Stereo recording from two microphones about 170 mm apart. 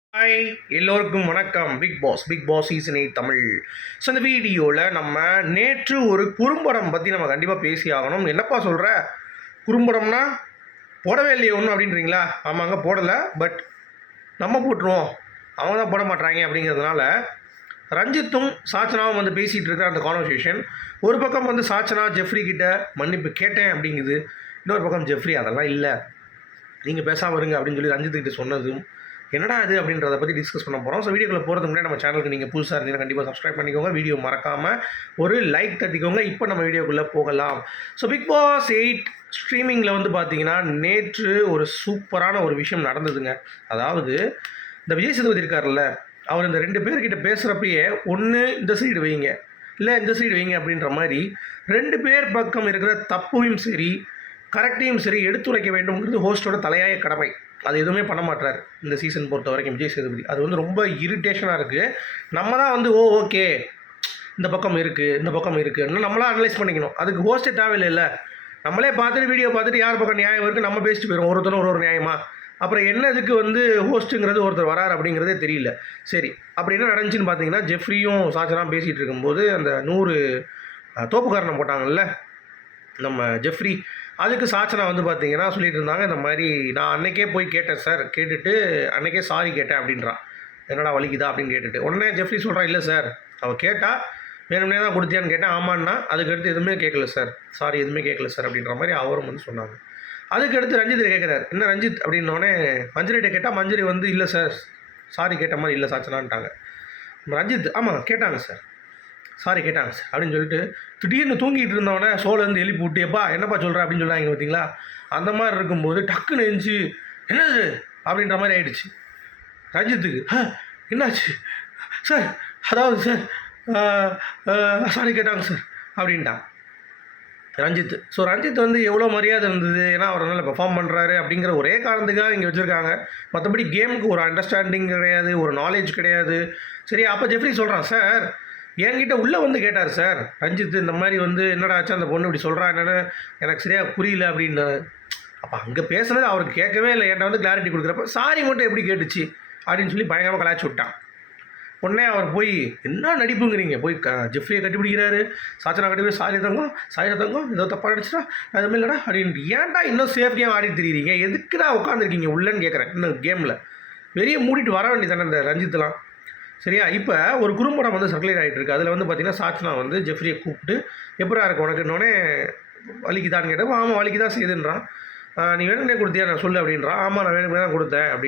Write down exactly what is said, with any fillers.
Hi எல்லோருக்கும் வணக்கம். Big pass big Boss season eight Tamil. So இந்த வீடியோவில் நம்ம நேற்று ஒரு குறும்படம் பற்றி நம்ம கண்டிப்பாக பேசி ஆகணும். என்னப்பா சொல்கிற, குறும்படம்னா போடவே இல்லையே ஒன்றும் அப்படின்றீங்களா? ஆமாங்க, போடலை. பட் நம்ம போட்டுருவோம், அவங்க தான் போட மாட்டாங்க அப்படிங்கிறதுனால ரஞ்சித்தும் சாச்சனாவும் வந்து பேசிகிட்டு இருக்கிற அந்த கான்வர்சேஷன். ஒரு பக்கம் வந்து சாச்சனா ஜெஃப்ரி கிட்ட மன்னிப்பு கேட்டேன் அப்படிங்குது, இன்னொரு பக்கம் ஜெஃப்ரி அதெல்லாம் இல்லை, நீங்கள் பேசாமல் இருங்க அப்படின்னு சொல்லி ரஞ்சித்துக்கிட்ட சொன்னதும் என்னடா அது அப்படின்றத பற்றி டிஸ்கஸ் பண்ண போகிறோம். ஸோ வீடியோக்குள்ள போகிறதுக்கு முன்னாடி நம்ம சேனலுக்கு நீங்கள் புதுசாக இருந்தீங்கன்னா கண்டிப்பாக சப்ஸ்கிரைப் பண்ணிக்கோங்க, வீடியோ மறக்காமல் ஒரு லைக் தட்டிக்கோங்க. இப்போ நம்ம வீடியோக்குள்ளே போகலாம். ஸோ பிக் பாஸ் எயிட் ஸ்ட்ரீமிங்கில் வந்து பார்த்தீங்கன்னா நேற்று ஒரு சூப்பரான ஒரு விஷயம் நடந்ததுங்க. அதாவது இந்த விஜய் சேதுபதி இருக்கார்ல, அவர் இந்த ரெண்டு பேர்கிட்ட பேசுகிறப்பயே ஒன்று இந்த சைடு வைங்க, இல்லை இந்த சைடு வைங்க அப்படின்ற மாதிரி ரெண்டு பேர் பக்கம் இருக்கிற தப்பையும் சரி கரெக்டையும் சரி எடுத்துரைக்க வேண்டும்ங்கிறது ஹோஸ்டோட தலையாய கடமை. அது எதுவுமே பண்ண மாட்டார் இந்த சீசன் பொறுத்த வரைக்கும் விஜய் சேதுபதி. அது வந்து ரொம்ப இரிட்டேஷனாக இருக்குது. நம்ம தான் வந்து ஓ ஓகே இந்த பக்கம் இருக்குது இந்த பக்கம் இருக்குன்னு நம்மளாம் அனலைஸ் பண்ணிக்கணும். அதுக்கு ஹோஸ்டே தேவையில்லை. இல்லை நம்மளே பார்த்துட்டு வீடியோ பார்த்துட்டு யார் பக்கம் நியாயம் இருக்குது நம்ம பேசிட்டு போயிடும், ஒருத்தரும் ஒரு ஒரு நியாயமா. அப்புறம் என்னதுக்கு வந்து ஹோஸ்ட்டுங்கிறது ஒருத்தர் வராரு அப்படிங்கிறதே தெரியல. சரி, அப்படி என்ன நடந்துச்சுன்னு பார்த்தீங்கன்னா, ஜெஃப்ரியும் சாச்சனாவும் பேசிகிட்டு இருக்கும்போது அந்த நூறு தோப்புக்காரனை போட்டாங்கல்ல நம்ம ஜெஃப்ரி, அதுக்கு சாச்சனா வந்து பார்த்தீங்கன்னா சொல்லிட்டு இருந்தாங்க, இந்த மாதிரி நான் அன்றைக்கே போய் கேட்டேன் சார், கேட்டுட்டு அன்றைக்கே சாரி கேட்டேன் அப்படின்றான். என்னடா வலிக்குதா அப்படின்னு கேட்டுட்டு உடனே ஜெஃப்ரி சொல்கிறான், இல்லை சார் அவள் கேட்டால் வேணும்னே தான் கொடுத்தியான்னு கேட்டேன். ஆமான்னா அதுக்கடுத்து எதுவுமே கேட்கல சார், சாரி எதுவுமே கேட்கல சார் அப்படின்ற மாதிரி அவரும் வந்து சொன்னாங்க. அதுக்கடுத்து ரஞ்சித் கேட்குறாரு, என்ன ரஞ்சித் அப்படின்னோடனே மஞ்சரிட்ட கேட்டால் மஞ்சரி வந்து இல்லை சார் சாரி கேட்ட மாதிரி இல்லை சாச்சனான்ட்டாங்க. ரஞ்சித் ஆமாம் கேட்டாங்க சார், சாரி கேட்டாங்க சார் அப்படின்னு சொல்லிட்டு திடீர்னு தூங்கிட்டு இருந்தவொடனே சோலேருந்து எழுப்பி விட்டு எப்பா என்னப்பா சொல்கிறேன் அப்படின்னு சொன்னாங்க பார்த்தீங்களா. அந்த மாதிரி இருக்கும்போது டக்குன்னு எழுந்துச்சு என்னது அப்படின்ற மாதிரி ஆகிடுச்சு ரஞ்சித்துக்கு. என்னாச்சு சார், அதாவது சார் சாரி கேட்டாங்க சார் அப்படின்ட்டான் ரஞ்சித். ஸோ ரஞ்சித் வந்து எவ்வளோ மரியாதை இருந்தது, ஏன்னா அவர் நல்லா பெர்ஃபார்ம் பண்ணுறாரு அப்படிங்கிற ஒரே காரணத்துக்காக இங்கே வச்சுருக்காங்க. மற்றபடி கேமுக்கு ஒரு அண்டர்ஸ்டாண்டிங் கிடையாது, ஒரு நாலேஜ் கிடையாது. சரி, அப்போ ஜெஃப்ரி சொல்கிறான், சார் என்கிட்ட உள்ளே வந்து கேட்டார் சார் ரஞ்சித், இந்த மாதிரி வந்து என்னடா ஆச்சு அந்த பொண்ணு இப்படி சொல்கிறா என்னென்னு எனக்கு சரியாக புரியல அப்படின்னு. அப்போ அங்கே பேசுனது அவருக்கு கேட்கவே இல்லை, என்கிட்ட வந்து கிளாரிட்டி கொடுக்குறப்ப சாரி மட்டும் எப்படி கேட்டுச்சு அப்படின்னு சொல்லி பயங்கரமாக கலாய்ச்சி விட்டான். உடனே அவர் போய் என்ன நடிப்புங்கிறீங்க, போய் க ஜெஃப்ரியை கட்டிப்பிடிக்கிறாரு, சாச்சனா கட்டிப்பிடி சாரி தங்கம் சாரி தங்கம் ஏதோ தப்பாக நடிச்சிட்டா அதுமாதிரி இல்லைடா அப்படின்ட்டு. ஏன்டா இன்னும் சேஃப் கேம் ஆடி தெரியுறீங்க, எதுக்குடா உட்காந்துருக்கீங்க உள்ளேன்னு கேட்குறேன். இன்னும் கேமில் வெளியே மூடிட்டு வர வேண்டியதானே இந்த ரஞ்சித்லாம். சரியா, இப்போ ஒரு குறும்படம் வந்து சர்க்குலேட் ஆகிட்டு இருக்குது. அதில் வந்து பார்த்திங்கன்னா சாச்சனா வந்து ஜெஃப்ரியை கூப்பிட்டு எப்படா இருக்கு உனக்குன்னொடனே வலிக்குதான்னு கேட்டப்போ ஆமாம் வலிக்கு தான் செய்யுதுன்றான். நீ வேணும்னே கொடுத்தியா நான் சொல்லு அப்படின்றான். ஆமாம் நான் வேணுமே தான் கொடுத்தேன் அப்படி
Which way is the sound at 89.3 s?
35° right (ahead or behind).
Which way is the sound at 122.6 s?
35° right (ahead or behind).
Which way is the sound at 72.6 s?
35° right (ahead or behind).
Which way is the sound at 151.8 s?
35° right (ahead or behind).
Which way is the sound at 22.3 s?
35° right (ahead or behind).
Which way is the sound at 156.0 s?
35° right (ahead or behind).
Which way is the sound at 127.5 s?
35° right (ahead or behind).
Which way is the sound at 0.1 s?
35° right (ahead or behind).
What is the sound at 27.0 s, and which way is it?
Speech, 35° right (ahead or behind).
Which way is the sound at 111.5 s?
35° right (ahead or behind).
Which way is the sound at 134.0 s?
35° right (ahead or behind).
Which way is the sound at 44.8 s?
35° right (ahead or behind).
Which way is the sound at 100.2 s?
35° right (ahead or behind).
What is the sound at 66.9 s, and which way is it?
A man's voice, 35° right (ahead or behind).